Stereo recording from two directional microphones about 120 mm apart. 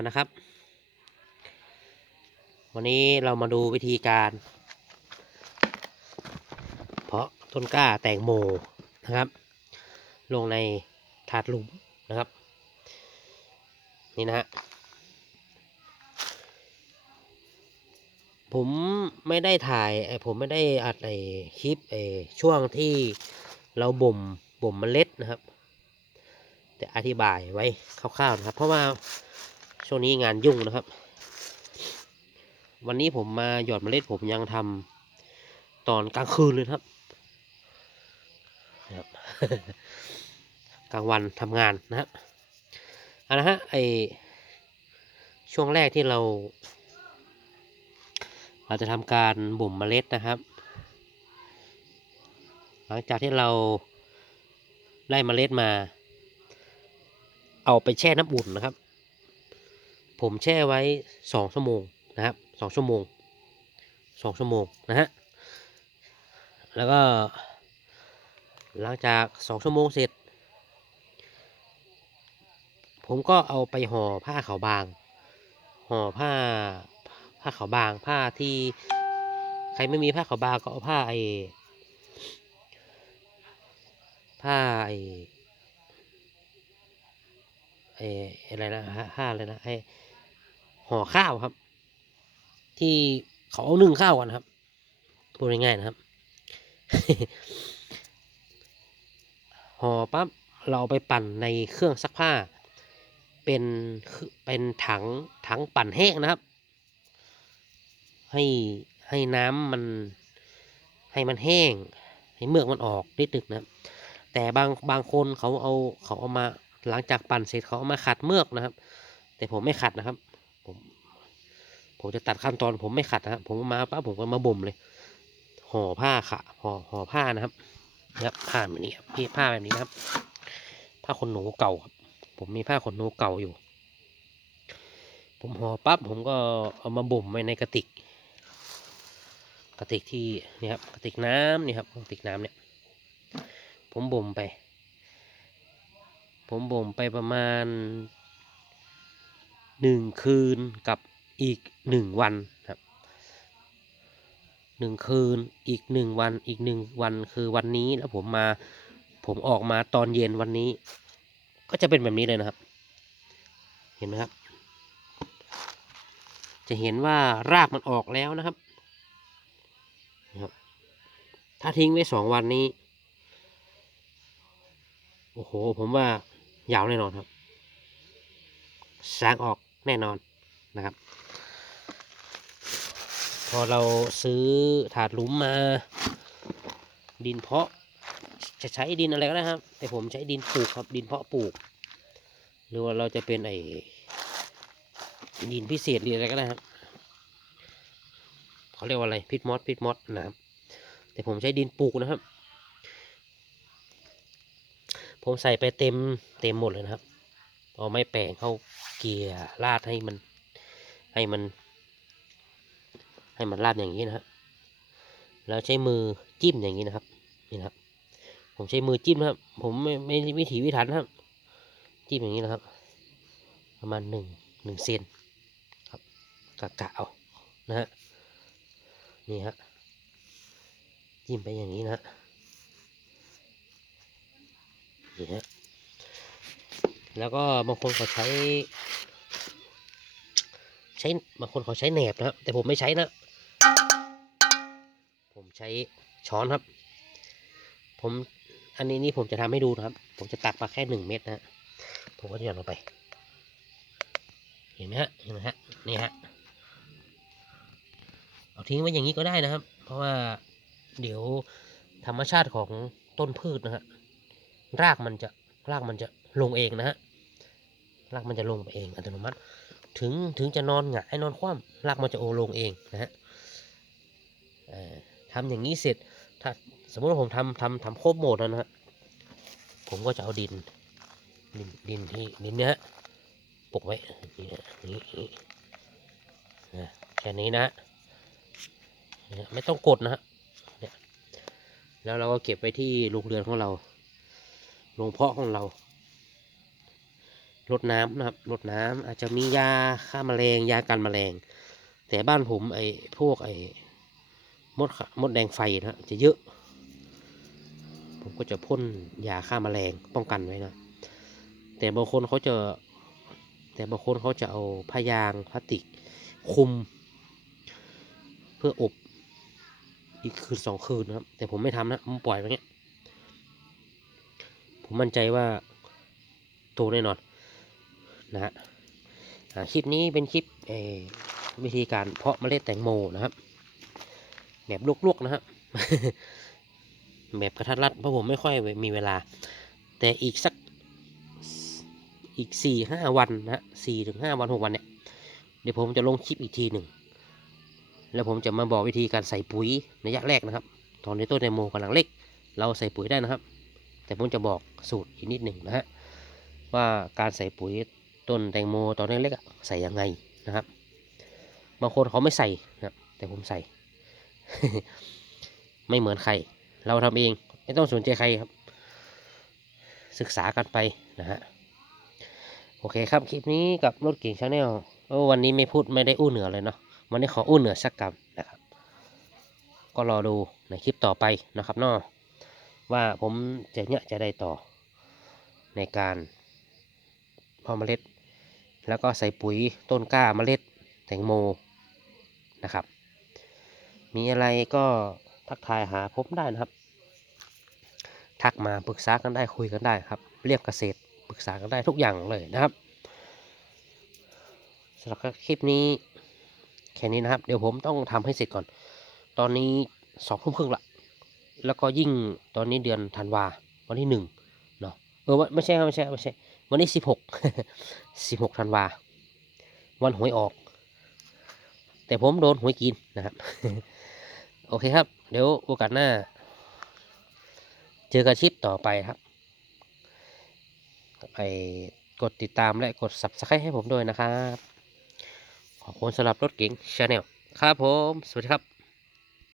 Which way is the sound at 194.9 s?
35° right (ahead or behind).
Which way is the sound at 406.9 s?
25° right (ahead or behind).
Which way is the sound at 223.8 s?
20° right (ahead or behind).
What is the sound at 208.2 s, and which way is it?
Speech, 20° right (ahead or behind).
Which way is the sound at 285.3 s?
5° left (ahead or behind).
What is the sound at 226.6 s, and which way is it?
Speech, 5° right (ahead or behind).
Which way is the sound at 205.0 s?
5° right (ahead or behind).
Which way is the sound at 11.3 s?
15° right (ahead or behind).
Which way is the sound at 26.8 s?
20° right (ahead or behind).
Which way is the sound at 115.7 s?
25° right (ahead or behind).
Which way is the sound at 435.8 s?
25° right (ahead or behind).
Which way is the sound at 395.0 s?
10° left (ahead or behind).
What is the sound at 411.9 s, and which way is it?
Speech, 25° right (ahead or behind).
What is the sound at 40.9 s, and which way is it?
Speech, 5° right (ahead or behind).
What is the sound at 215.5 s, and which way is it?
Speech, 15° right (ahead or behind).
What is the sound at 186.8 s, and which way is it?
Chop, 15° right (ahead or behind).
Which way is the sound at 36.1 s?
5° right (ahead or behind).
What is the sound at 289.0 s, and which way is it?
Insect, 10° left (ahead or behind).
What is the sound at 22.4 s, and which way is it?
Speech, 35° right (ahead or behind).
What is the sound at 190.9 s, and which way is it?
Speech, 5° right (ahead or behind).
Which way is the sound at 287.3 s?
30° right (ahead or behind).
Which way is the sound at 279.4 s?
90° right.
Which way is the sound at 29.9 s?
15° right (ahead or behind).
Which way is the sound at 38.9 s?
5° right (ahead or behind).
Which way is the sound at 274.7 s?
30° right (ahead or behind).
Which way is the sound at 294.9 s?
35° right (ahead or behind).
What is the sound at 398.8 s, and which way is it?
Speech, 25° right (ahead or behind).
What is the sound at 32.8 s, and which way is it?
Speech, 15° right (ahead or behind).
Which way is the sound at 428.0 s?
30° right (ahead or behind).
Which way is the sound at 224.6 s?
5° right (ahead or behind).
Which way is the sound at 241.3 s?
15° right (ahead or behind).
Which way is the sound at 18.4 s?
15° right (ahead or behind).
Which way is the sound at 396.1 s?
5° left (ahead or behind).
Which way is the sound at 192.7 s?
15° right (ahead or behind).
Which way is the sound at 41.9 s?
30° right (ahead or behind).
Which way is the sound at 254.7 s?
15° right (ahead or behind).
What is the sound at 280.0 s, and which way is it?
Speech, 30° right (ahead or behind).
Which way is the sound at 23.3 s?
15° right (ahead or behind).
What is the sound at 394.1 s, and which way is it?
Speech, 25° right (ahead or behind).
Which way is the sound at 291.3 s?
30° right (ahead or behind).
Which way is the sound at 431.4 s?
30° right (ahead or behind).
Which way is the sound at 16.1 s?
35° right (ahead or behind).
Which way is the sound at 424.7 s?
30° right (ahead or behind).